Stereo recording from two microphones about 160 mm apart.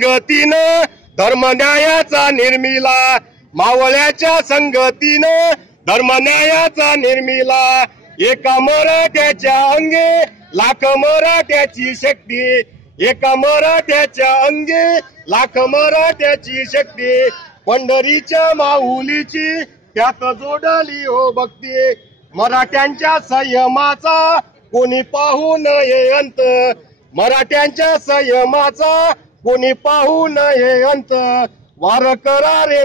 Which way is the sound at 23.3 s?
Centre (ahead or behind).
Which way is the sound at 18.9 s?
15° left (ahead or behind).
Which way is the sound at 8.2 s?
90° left.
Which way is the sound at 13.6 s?
55° left (ahead or behind).